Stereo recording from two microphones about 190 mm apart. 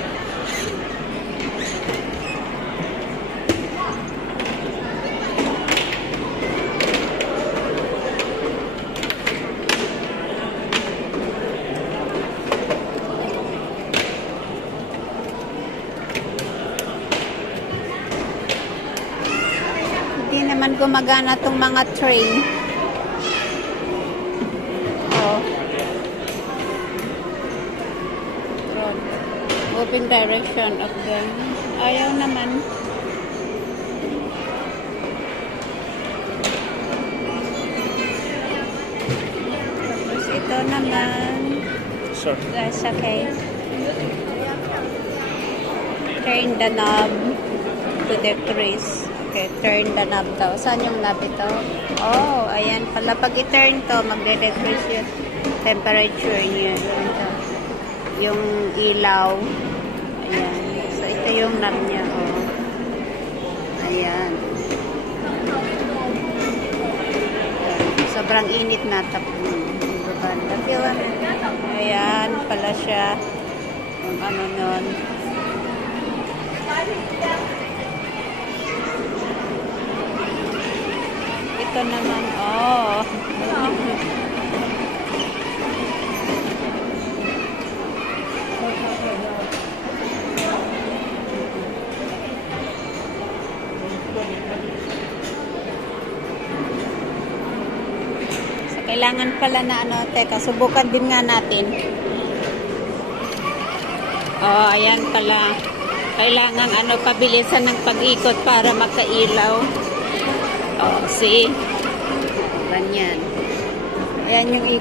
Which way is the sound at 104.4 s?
25° left (ahead or behind).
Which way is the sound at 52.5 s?
10° left (ahead or behind).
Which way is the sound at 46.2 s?
5° left (ahead or behind).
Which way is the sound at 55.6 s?
15° left (ahead or behind).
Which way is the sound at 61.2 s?
10° left (ahead or behind).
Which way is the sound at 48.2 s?
10° left (ahead or behind).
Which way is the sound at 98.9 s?
10° left (ahead or behind).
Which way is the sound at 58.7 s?
15° left (ahead or behind).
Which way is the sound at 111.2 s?
30° left (ahead or behind).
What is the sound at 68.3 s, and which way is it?
Speech, 15° left (ahead or behind).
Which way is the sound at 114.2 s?
15° left (ahead or behind).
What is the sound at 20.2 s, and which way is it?
Speech, 15° left (ahead or behind).